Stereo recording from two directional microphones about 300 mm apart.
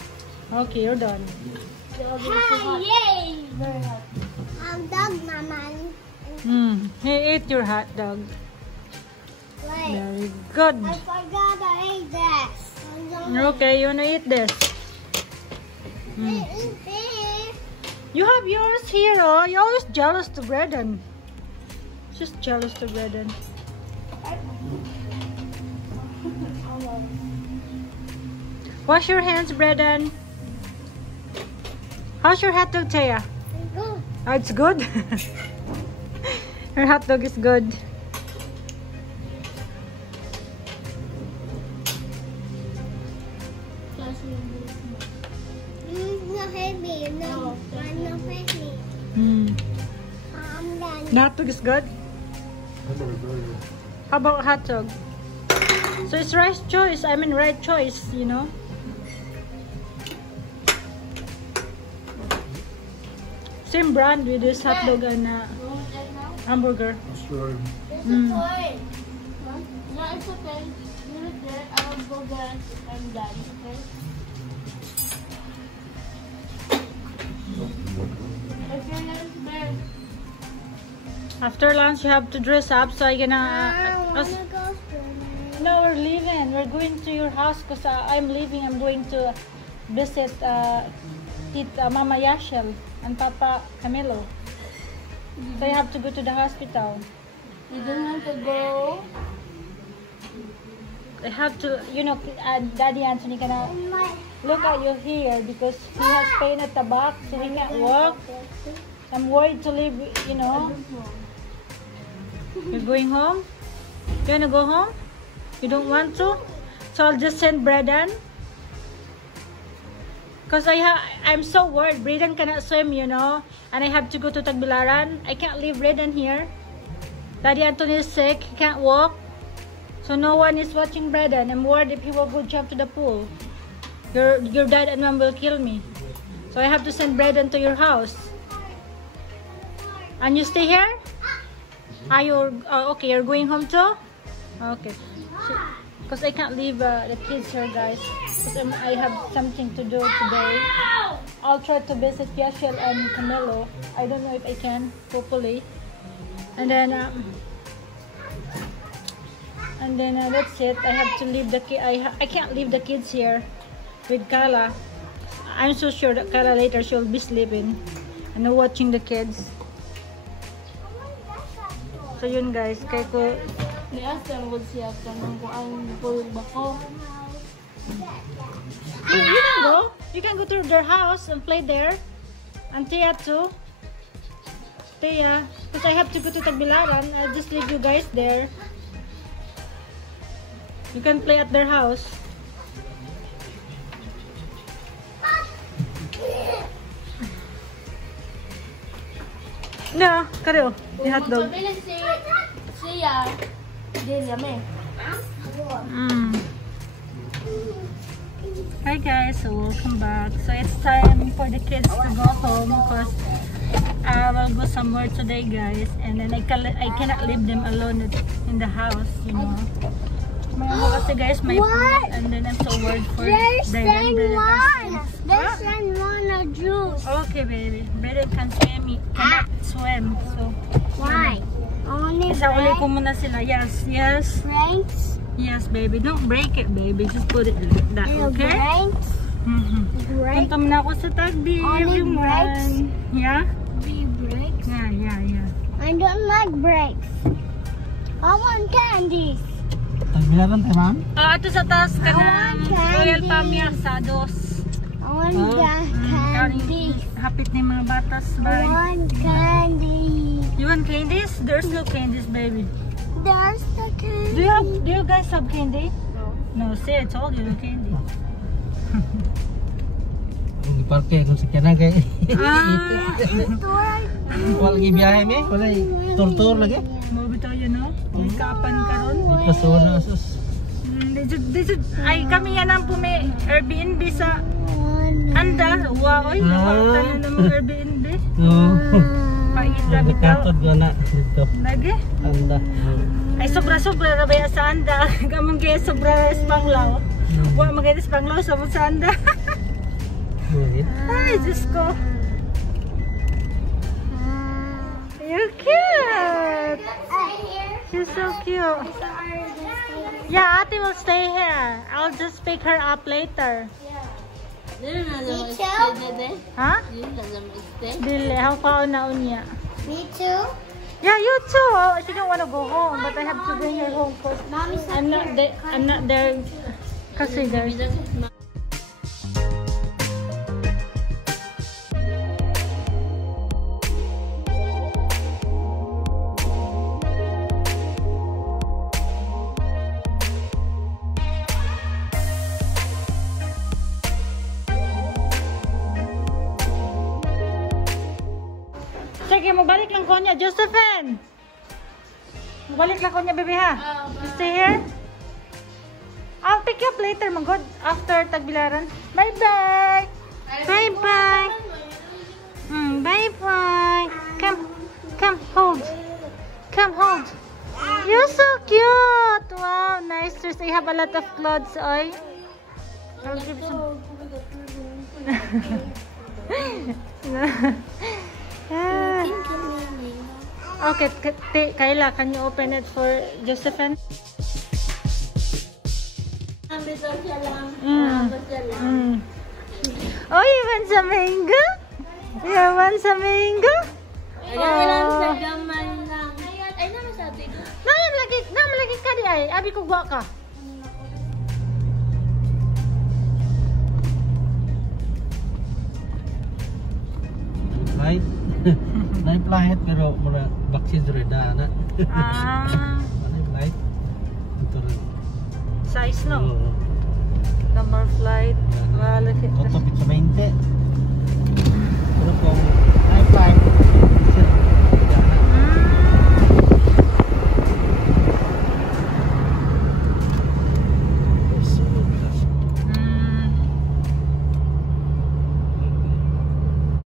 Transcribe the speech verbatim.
Okay, you're done. Hi, yay! Very hot. Hot dog, Mama. Hmm. Hey, eat your hot dog. Wait. Very good. I forgot to eat this. Okay, you wanna eat this? Mm. Eat this. You have yours here, oh. You're always jealous to Braden. Just jealous to Braden. Wash your hands, Braden. How's your hot dog, Taya? Good. Oh, it's good? Her hot dog is good. Mm. The hot dog is good? How about hot dog? So it's right choice. I mean right choice, you know. Same brand with this hot dog and uh, hamburger. That's right. It's mm. okay. No, it's okay. You look there. I will go there and I'm done. Okay. After lunch, you have to dress up. So I'm gonna. Uh, I wanna go swimming. No, we're leaving. We're going to your house because uh, I'm leaving. I'm going to visit uh, Tita Mama Yashel and Papa Camilo. Mm-hmm. So you have to go to the hospital. You don't have to go. I have to, you know, uh, Daddy Anthony gonna look at you here because he has pain at the back, so he can't walk. I'm worried to leave, you know. You're going home? You wanna go home? You don't want to? So I'll just send Braden. Because I ha I'm so worried. Braden cannot swim, you know. And I have to go to Tagbilaran. I can't leave Braden here. Daddy Anthony is sick. He can't walk. So no one is watching Braden. I'm worried if he will go jump to the pool. Your, your dad and mom will kill me. So I have to send Braden to your house. And you stay here? Are you, oh, okay, you're going home too? Okay. Because so, I can't leave uh, the kids here, guys. Because I have something to do today. I'll try to visit Yashel and Camilo. I don't know if I can, hopefully. And then, um, and then uh, that's it. I have to leave the kid. I I can't leave the kids here with Kala. I'm so sure that Kala later she'll be sleeping and watching the kids. So yun guys, kaya ko nias lang gud siya kanang kuan pulog bako. You, you can go. You can go to their house and play there. And Tia too. Tia, because I have to go to Tagbilaran. I'll just leave you guys there. You can play at their house. No, kareo. Ni hotdog. Siya, din yummy. Mm. Hi guys, so welcome back. So it's time for the kids to go home because I will go somewhere today, guys. And then I can I cannot leave them alone in the house, you know. Kasi guys, my food, and then I'm so worried for Braden. There's one. There's one juice. Okay, baby. Brother can swim, cannot swim. So why? Only Isa uli ko muna sila. Yes, yes. Breaks? Yes, baby. Don't break it, baby. Just put it like that, okay? Breaks? Mm-hmm. Punta muna ako sa Tagbi. Only breaks? Yeah? Be breaks? Yeah, yeah, yeah. I don't like breaks. I want candies. Tagbi na rin, ma'am? Ah, ito sa taas ka ng Royal Pamiasados. I want oh. candies. Hapit na yung mga batas. Bye. I want candies. You want candies? There's no candies, baby. There's no candy. Do you have? Do you guys have candy? No. No. See, I told you no candy. Di parke kung sakyan na kay. Ah. Wala lagi biyahe me? Wala tur-tur lagi? Mo bitaw yun no? Kapan karon? Ikaso na sus. Ay kami yan ang pumi Airbnb sa Anda. Wow, oy, nawarta na ng mga Airbnb. Oo. Paita bitaw. Katod ko na dito. Lagi? Anda. Ay sobra-sobra na ba sa Anda? Kamang kaya sobra Spanglaw. Wa maganda Spanglaw sa sa Anda. Ay, Diyos ko. You're cute. She's so cute. Yeah, Ate will stay here. I'll just pick her up later. Me too? Huh? Dili, how far na unya? Me too? Yeah, you too. She don't want to go home, but I have to bring her home first. I'm not there. I'm not there. Kasi there's. Sige, mabalik lang ko niya. Josephine! Mabalik lang ko niya, baby, ha? Oh, you stay here? I'll pick you up later, my God. After Tagbilaran. Bye-bye! Bye-bye! Hmm, bye-bye! Come, come, hold. Come, hold. You're so cute! Wow, nice dress. You have a lot of clothes, oy. I'll give some. Yeah. Okay, Kayla, can you open it for Josephine? Mm. Mm. Oh, you want some mango? You want some mango? Oh. Naman lagi, naman lagi ka di ay. Abi ko gwa ka. Right. Light light pero mura baksis reda na. Ah. Ano light? Ito rin. Size no? Oo. Number flight. Yeah. Look at this. Toto twenty. Pero kung light light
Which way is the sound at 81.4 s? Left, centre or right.
Centre.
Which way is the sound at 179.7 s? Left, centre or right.
Left.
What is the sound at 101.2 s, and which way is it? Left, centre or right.
A woman's voice, centre.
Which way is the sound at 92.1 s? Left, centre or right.
Centre.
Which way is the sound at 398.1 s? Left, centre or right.
Centre.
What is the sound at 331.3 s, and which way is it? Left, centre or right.
Music, centre.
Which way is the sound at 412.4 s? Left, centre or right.
Centre.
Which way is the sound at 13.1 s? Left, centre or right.
Centre.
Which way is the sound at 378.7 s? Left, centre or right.
Centre.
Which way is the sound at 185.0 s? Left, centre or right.
Left.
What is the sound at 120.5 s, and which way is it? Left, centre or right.
A woman's voice, centre.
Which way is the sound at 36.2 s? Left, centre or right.
Centre.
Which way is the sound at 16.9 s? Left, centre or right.
Left.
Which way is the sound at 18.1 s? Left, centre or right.
Centre.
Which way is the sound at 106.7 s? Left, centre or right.
Left.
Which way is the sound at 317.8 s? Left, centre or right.
Centre.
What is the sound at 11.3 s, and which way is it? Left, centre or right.
A child's voice, right.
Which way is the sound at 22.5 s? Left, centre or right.
Centre.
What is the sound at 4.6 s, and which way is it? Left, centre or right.
Speech, centre.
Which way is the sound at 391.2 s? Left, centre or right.
Centre.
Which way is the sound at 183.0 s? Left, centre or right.
Left.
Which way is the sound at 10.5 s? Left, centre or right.
Centre.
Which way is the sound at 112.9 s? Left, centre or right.
Centre.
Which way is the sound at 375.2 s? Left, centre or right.
Centre.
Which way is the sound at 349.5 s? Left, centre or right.
Left.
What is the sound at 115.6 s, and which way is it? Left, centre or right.
A woman's voice, centre.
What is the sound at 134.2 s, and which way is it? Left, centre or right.
A woman's voice, centre.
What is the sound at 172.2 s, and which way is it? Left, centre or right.
A woman's voice, centre.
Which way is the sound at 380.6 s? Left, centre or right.
Centre.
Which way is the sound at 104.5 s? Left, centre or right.
Centre.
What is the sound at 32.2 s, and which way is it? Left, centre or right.
A woman's voice, centre.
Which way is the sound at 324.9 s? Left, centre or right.
Left.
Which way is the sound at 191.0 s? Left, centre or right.
Centre.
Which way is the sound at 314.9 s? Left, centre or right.
Centre.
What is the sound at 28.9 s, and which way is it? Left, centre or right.
A woman's voice, centre.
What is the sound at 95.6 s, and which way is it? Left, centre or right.
A woman's voice, centre.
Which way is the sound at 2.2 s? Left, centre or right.
Centre.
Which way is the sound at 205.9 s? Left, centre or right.
Centre.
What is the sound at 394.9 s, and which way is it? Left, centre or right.
Child singing, centre.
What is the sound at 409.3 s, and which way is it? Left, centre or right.
Speech, left.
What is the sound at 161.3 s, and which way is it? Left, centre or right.
A woman's voice, left.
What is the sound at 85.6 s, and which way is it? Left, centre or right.
A woman's voice, left.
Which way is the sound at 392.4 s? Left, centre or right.
Centre.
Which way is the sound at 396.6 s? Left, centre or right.
Left.